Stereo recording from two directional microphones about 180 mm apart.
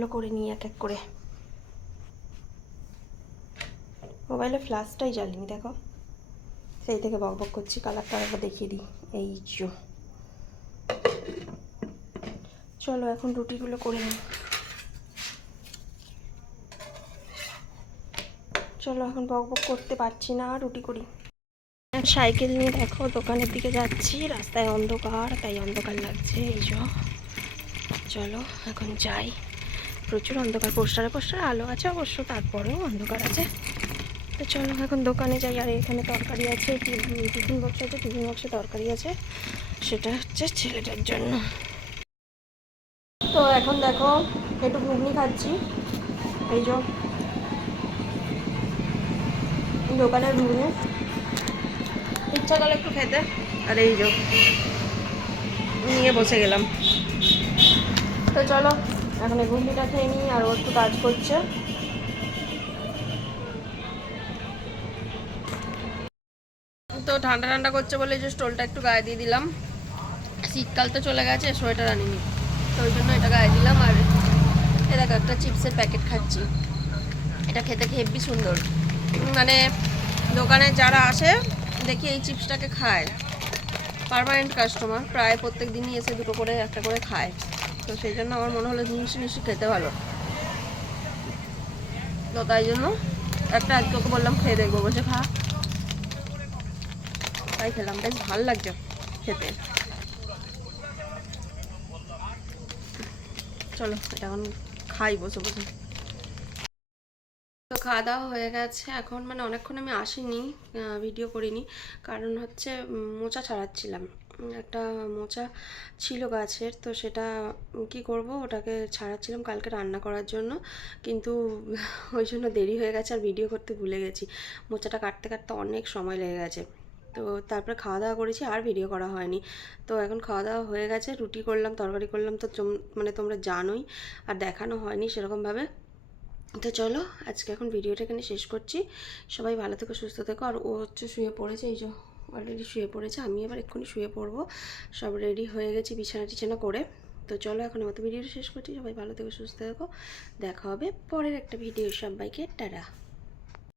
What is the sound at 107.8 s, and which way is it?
Speech, centre (ahead or behind).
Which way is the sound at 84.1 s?
5° left (ahead or behind).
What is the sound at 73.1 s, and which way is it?
Speech, centre (ahead or behind).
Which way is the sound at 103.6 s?
10° right (ahead or behind).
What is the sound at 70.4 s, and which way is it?
Speech, 5° right (ahead or behind).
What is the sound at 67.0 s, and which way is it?
Speech, centre (ahead or behind).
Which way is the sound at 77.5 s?
5° left (ahead or behind).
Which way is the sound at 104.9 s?
5° right (ahead or behind).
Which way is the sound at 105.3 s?
25° right (ahead or behind).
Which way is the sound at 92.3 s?
5° right (ahead or behind).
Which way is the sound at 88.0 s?
Centre (ahead or behind).